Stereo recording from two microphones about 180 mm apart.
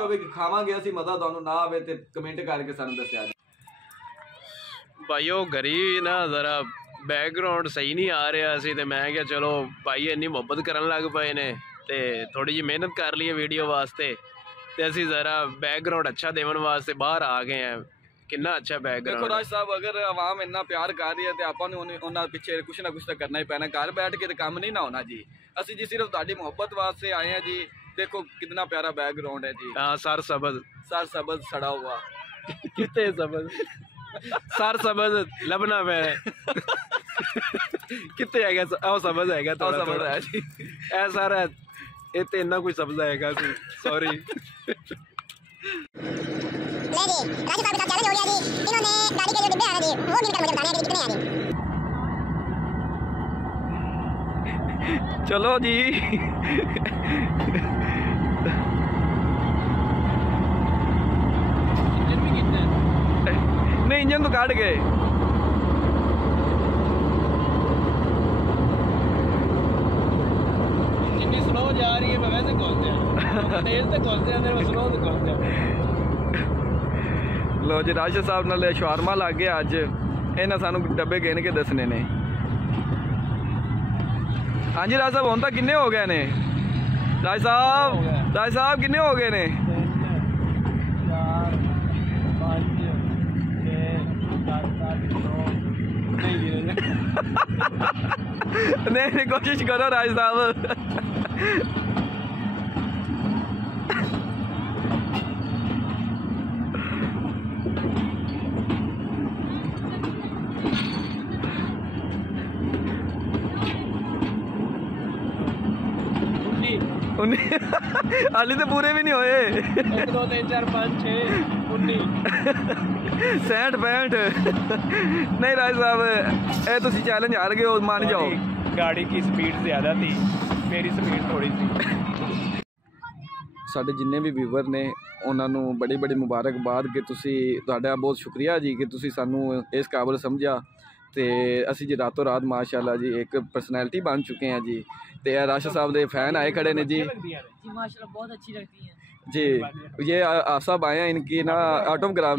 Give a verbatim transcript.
खावांगे असीं मज़ा तुहानूं ना आवे ते कमेंट करके सानूं दस्सिया जी। भाई वो घरी ना जरा बैकग्राउंड सही नहीं आ रहा सी ते मैं क्या चलो भाई इन्नी मुहब्बत करन लग पे ने ते थोड़ी जी मेहनत कर ली वीडियो वास्ते ते असीं जरा बैकग्राउंड अच्छा देवन वास्ते बाहर आ गए हैं। कितना अच्छा बैकग्राउंड। देखो राज साहब अगर आवाम इन्ना प्यार कर रही है तो आपां नूं उन्हां पिछे कुछ ना कुछ तो करना ही पैना। घर बैठ के तो काम नहीं ना होना जी। असीं जी सिर्फ तुहाडी मुहब्बत वास्ते आए हैं जी। देखो कितना प्यारा बैकग्राउंड है जी। हाँ सर सबज सर सबज सड़ा हुआ कितने सबज सर सबज लबना मैं कितने है सबज है थोड़ा थोड़ा है जी। ऐ सर ये तो इन्ना कुछ सबज है सॉरी। चलो जी नहीं इंजन तो काट गए। जितनी स्लो जा रही है मैं वैसे खोलते हैं तेज से खोलते हैं स्लो से खोलते हैं। लो जी राशिद साहब नाल शवारमा लग गया अज इन्हें सानू डब्बे गिन के दसने ने। हाँ जी राज साहब हुण तक किन्ने हो गए ने राज साहब राज साहब किन्ने हो गए ने? नहीं नहीं कोशिश करो राज साहब। हाली तो पूरे भी नहीं होए। एक दो तीन चार पाँच छः उन्नीस सैठ पैंठ। नहीं राज साहब ये तुम चैलेंज हार गए हो मान जाओ। गाड़ी की स्पीड ज़्यादा थी मेरी स्पीड थोड़ी सी। साढ़े जिन्ने भी व्यूवर ने उन्होंने बड़ी बड़ी मुबारकबाद कि तुसी तुहाडा बहुत शुक्रिया जी कि तुसी सानू इस काबिल समझा ते असी जी रातों रात माशाल्लाह जी एक पर्सनैलिटी बन चुके हैं जी। ते राशिद साहब दे फैन आए खड़े ने जी। जी माशाल्लाह बहुत अच्छी लगती हैं जी। ये आप साहब आए हैं इनकी ना ऑटोग्राफ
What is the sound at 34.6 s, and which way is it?
A man's voice, 5° left (ahead or behind).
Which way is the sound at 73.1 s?
5° right (ahead or behind).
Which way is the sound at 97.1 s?
10° right (ahead or behind).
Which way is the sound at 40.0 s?
20° right (ahead or behind).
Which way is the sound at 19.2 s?
25° right (ahead or behind).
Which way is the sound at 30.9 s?
15° right (ahead or behind).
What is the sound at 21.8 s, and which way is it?
Speech, 15° right (ahead or behind).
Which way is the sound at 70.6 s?
30° left (ahead or behind).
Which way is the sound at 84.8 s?
10° right (ahead or behind).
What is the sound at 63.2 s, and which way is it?
Vehicle, 10° right (ahead or behind).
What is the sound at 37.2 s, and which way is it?
Honk, 10° left (ahead or behind).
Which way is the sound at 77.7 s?
10° right (ahead or behind).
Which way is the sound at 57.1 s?
10° right (ahead or behind).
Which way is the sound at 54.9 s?
5° right (ahead or behind).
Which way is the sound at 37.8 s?
5° left (ahead or behind).